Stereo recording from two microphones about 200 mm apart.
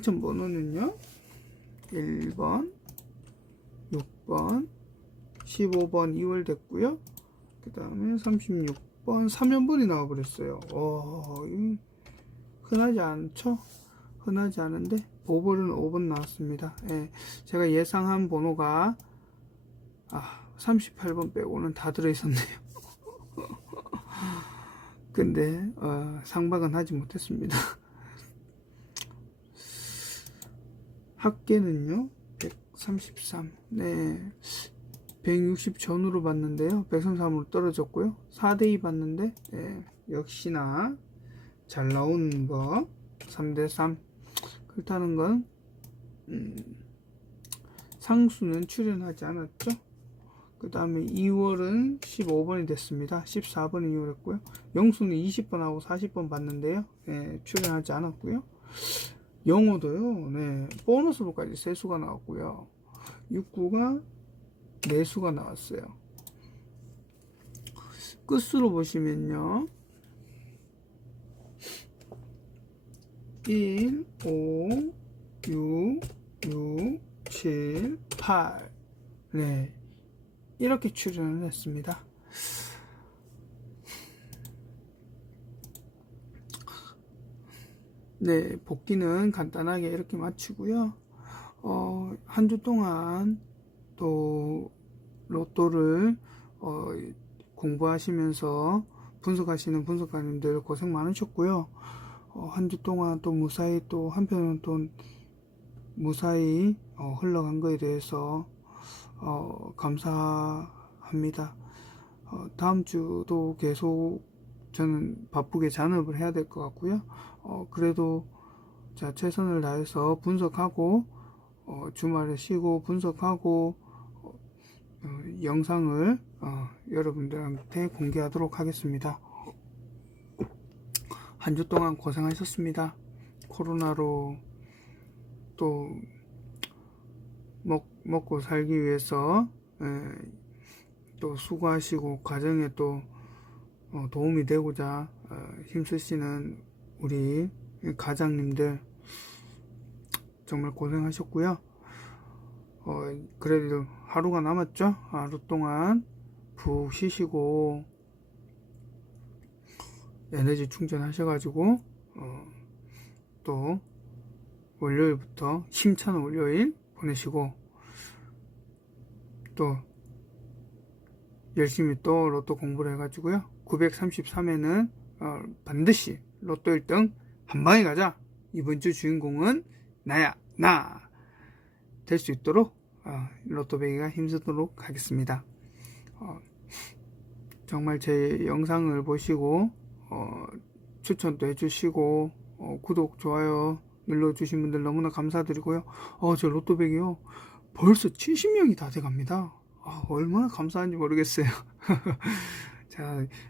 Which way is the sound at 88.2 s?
15° left (ahead or behind).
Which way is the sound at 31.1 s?
20° left (ahead or behind).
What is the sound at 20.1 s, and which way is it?
Speech, 20° left (ahead or behind).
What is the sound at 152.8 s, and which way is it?
Speech, 15° left (ahead or behind).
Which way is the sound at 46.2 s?
25° left (ahead or behind).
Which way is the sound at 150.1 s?
15° left (ahead or behind).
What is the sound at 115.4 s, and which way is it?
Speech, 5° left (ahead or behind).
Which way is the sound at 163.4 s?
10° left (ahead or behind).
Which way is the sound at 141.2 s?
15° left (ahead or behind).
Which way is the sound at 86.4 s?
20° left (ahead or behind).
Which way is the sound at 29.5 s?
20° left (ahead or behind).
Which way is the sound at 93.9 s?
15° left (ahead or behind).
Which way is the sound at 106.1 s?
25° left (ahead or behind).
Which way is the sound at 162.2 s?
10° left (ahead or behind).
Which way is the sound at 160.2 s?
15° left (ahead or behind).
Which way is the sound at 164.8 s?
10° left (ahead or behind).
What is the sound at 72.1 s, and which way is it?
Squish, 25° left (ahead or behind).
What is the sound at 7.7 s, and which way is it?
Speech, 25° left (ahead or behind).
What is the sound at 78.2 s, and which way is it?
Speech, 25° left (ahead or behind).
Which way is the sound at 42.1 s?
25° left (ahead or behind).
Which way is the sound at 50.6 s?
25° left (ahead or behind).